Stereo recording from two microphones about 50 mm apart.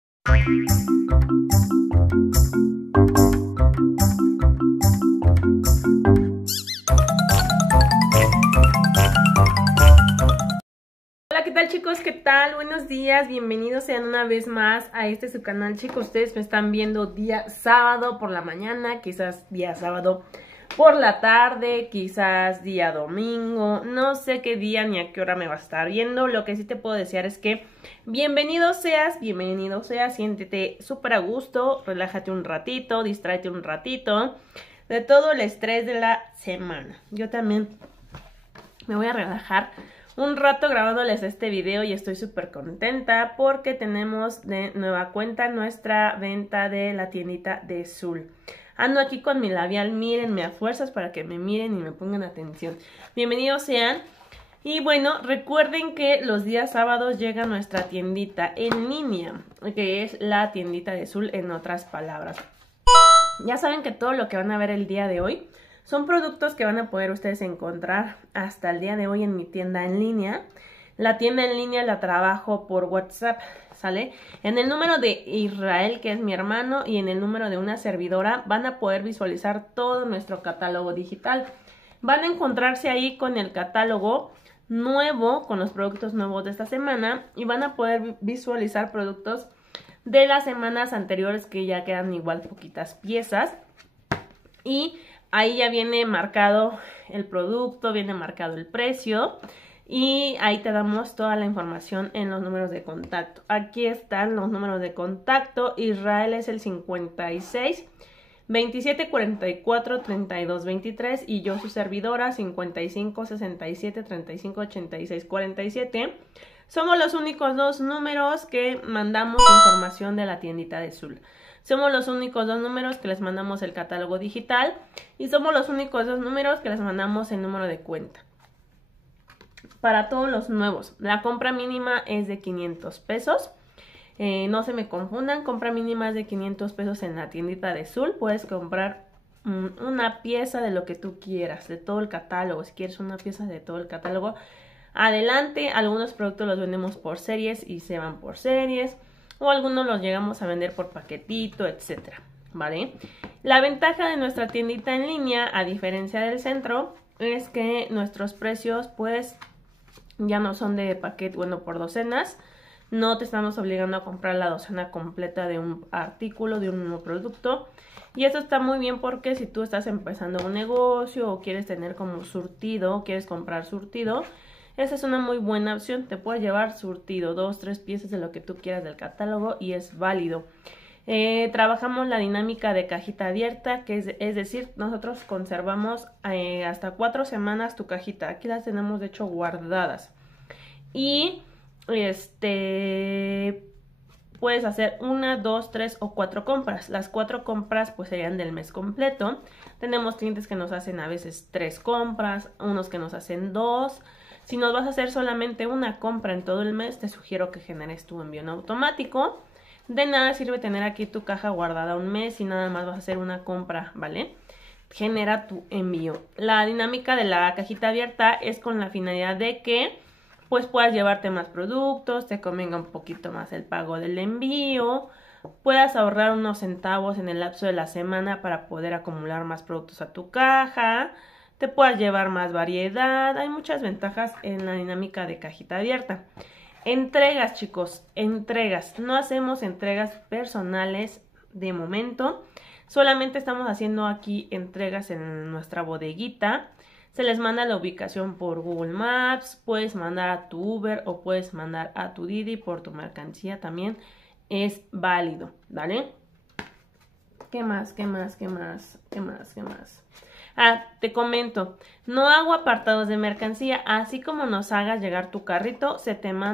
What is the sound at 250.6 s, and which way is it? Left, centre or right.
Speech, right.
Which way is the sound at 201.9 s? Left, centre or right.
Right.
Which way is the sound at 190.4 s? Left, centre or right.
Right.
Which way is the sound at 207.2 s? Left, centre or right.
Centre.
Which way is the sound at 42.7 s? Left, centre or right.
Right.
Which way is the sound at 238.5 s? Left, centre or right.
Centre.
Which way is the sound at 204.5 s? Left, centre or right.
Right.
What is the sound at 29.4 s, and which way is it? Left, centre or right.
Speech, right.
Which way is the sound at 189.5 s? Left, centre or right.
Centre.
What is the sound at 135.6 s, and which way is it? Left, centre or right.
A woman's voice, centre.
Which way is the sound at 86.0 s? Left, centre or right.
Right.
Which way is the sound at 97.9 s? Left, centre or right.
Right.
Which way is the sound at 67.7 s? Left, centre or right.
Right.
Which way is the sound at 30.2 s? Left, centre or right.
Centre.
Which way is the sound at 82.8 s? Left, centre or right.
Right.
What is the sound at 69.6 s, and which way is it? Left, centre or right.
Speech, right.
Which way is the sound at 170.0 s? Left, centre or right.
Right.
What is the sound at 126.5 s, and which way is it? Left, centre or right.
Speech, right.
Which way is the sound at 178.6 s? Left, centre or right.
Right.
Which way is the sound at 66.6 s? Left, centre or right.
Right.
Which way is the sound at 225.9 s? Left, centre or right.
Right.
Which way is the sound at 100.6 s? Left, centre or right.
Centre.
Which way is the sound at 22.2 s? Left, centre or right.
Right.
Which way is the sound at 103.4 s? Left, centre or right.
Left.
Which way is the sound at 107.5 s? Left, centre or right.
Left.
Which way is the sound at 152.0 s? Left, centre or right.
Centre.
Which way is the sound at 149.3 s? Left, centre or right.
Centre.